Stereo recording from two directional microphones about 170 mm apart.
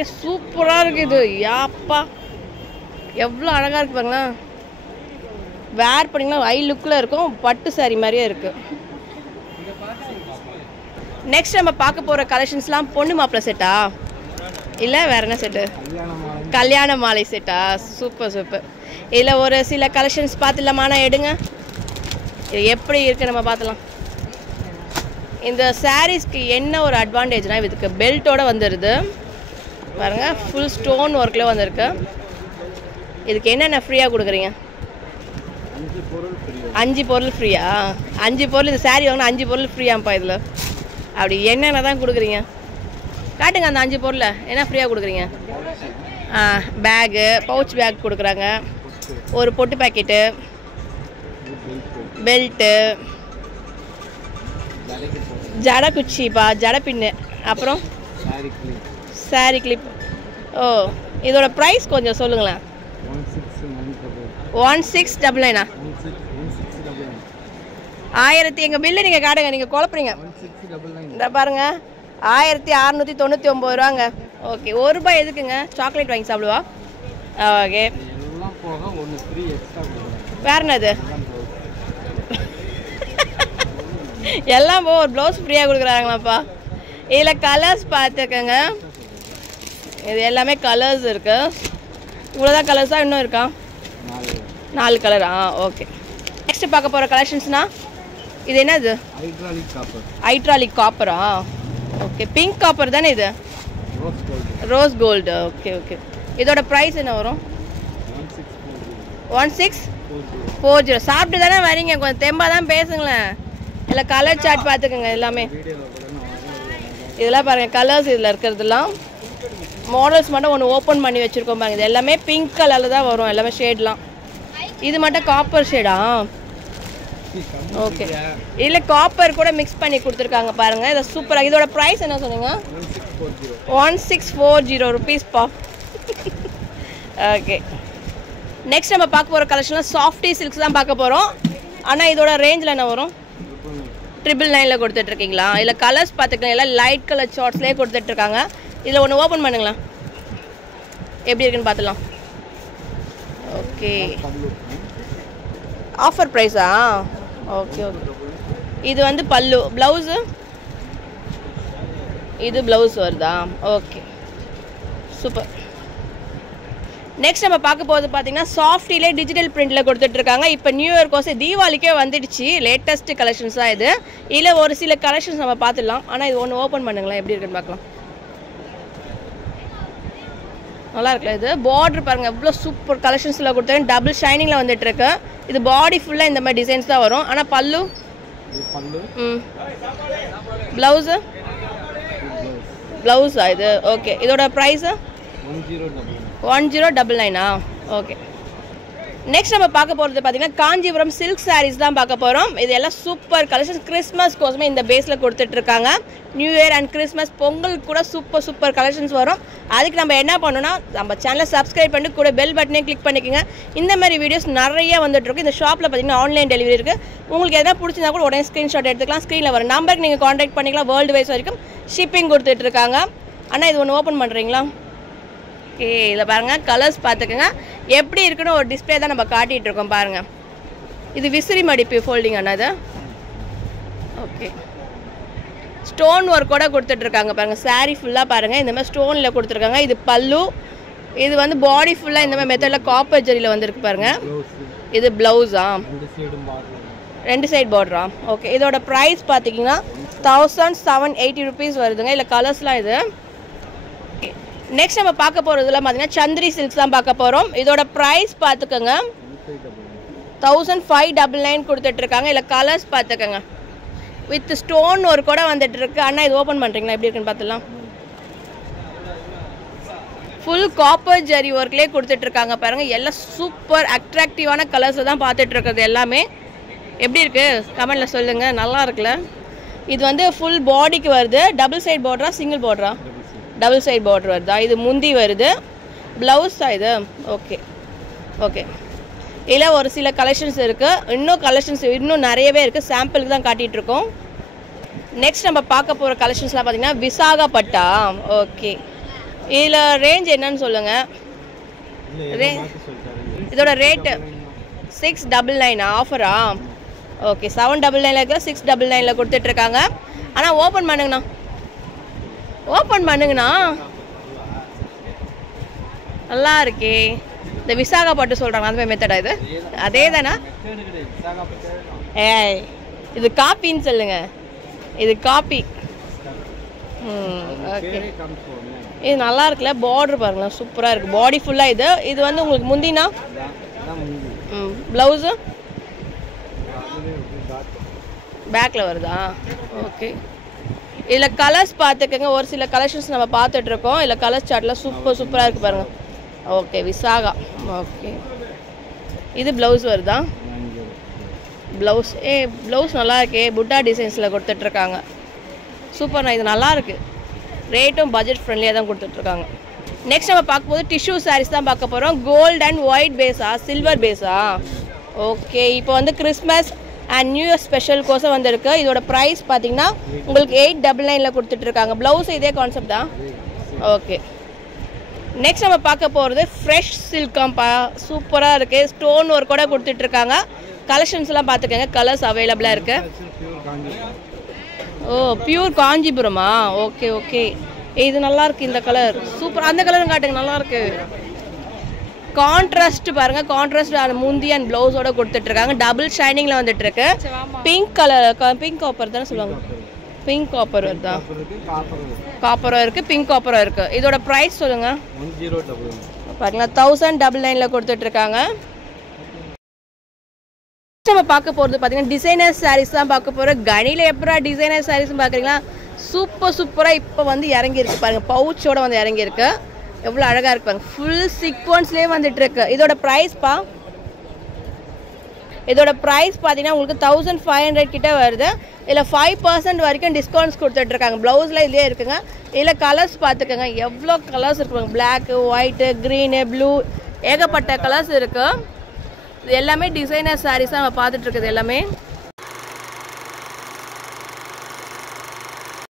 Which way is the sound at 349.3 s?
10° right (ahead or behind).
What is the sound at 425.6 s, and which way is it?
Speech, 5° right (ahead or behind).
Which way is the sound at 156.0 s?
10° right (ahead or behind).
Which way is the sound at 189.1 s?
10° right (ahead or behind).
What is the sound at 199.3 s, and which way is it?
Speech, 5° right (ahead or behind).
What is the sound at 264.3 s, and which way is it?
Speech, 15° right (ahead or behind).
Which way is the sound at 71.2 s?
10° right (ahead or behind).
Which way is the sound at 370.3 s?
5° right (ahead or behind).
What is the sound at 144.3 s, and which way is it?
Speech, 5° right (ahead or behind).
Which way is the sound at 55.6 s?
5° right (ahead or behind).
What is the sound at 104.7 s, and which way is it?
Speech, 10° right (ahead or behind).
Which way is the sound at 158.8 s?
10° right (ahead or behind).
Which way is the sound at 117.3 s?
10° right (ahead or behind).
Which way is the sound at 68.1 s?
5° right (ahead or behind).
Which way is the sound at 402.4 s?
Centre (ahead or behind).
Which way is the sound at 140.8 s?
5° right (ahead or behind).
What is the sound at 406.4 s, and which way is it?
Speech, 10° right (ahead or behind).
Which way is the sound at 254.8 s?
Centre (ahead or behind).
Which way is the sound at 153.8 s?
15° right (ahead or behind).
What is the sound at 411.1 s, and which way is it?
Speech, centre (ahead or behind).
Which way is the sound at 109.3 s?
20° right (ahead or behind).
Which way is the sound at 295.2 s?
5° left (ahead or behind).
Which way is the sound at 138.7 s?
Centre (ahead or behind).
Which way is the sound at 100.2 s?
15° right (ahead or behind).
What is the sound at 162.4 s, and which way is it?
Speech, 5° right (ahead or behind).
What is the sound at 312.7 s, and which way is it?
Speech, 5° right (ahead or behind).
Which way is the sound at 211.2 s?
15° right (ahead or behind).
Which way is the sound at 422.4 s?
15° right (ahead or behind).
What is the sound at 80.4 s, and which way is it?
Speech, 10° right (ahead or behind).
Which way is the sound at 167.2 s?
Centre (ahead or behind).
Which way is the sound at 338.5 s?
5° right (ahead or behind).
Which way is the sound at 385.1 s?
10° right (ahead or behind).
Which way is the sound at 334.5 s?
15° right (ahead or behind).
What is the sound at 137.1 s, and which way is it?
Speech, 5° right (ahead or behind).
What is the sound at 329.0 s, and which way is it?
Speech, 5° right (ahead or behind).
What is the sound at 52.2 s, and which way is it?
Speech, 10° right (ahead or behind).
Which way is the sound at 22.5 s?
Centre (ahead or behind).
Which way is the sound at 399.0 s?
Centre (ahead or behind).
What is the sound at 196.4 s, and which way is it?
Speech, 5° right (ahead or behind).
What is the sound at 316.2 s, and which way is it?
Speech, centre (ahead or behind).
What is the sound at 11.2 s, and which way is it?
Speech, 5° left (ahead or behind).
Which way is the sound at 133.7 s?
20° right (ahead or behind).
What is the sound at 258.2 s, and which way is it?
Speech, 5° right (ahead or behind).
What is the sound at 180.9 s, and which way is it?
Speech, 5° right (ahead or behind).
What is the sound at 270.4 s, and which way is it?
Speech, 5° right (ahead or behind).